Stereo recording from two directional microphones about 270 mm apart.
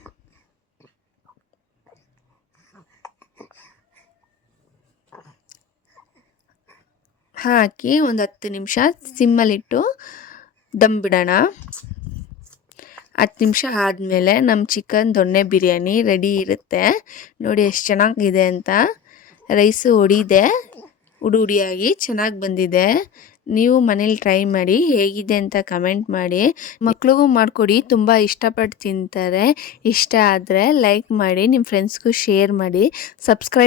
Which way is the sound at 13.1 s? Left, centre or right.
Left.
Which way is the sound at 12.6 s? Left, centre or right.
Left.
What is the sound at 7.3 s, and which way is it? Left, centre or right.
A woman's voice, left.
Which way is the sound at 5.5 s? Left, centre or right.
Left.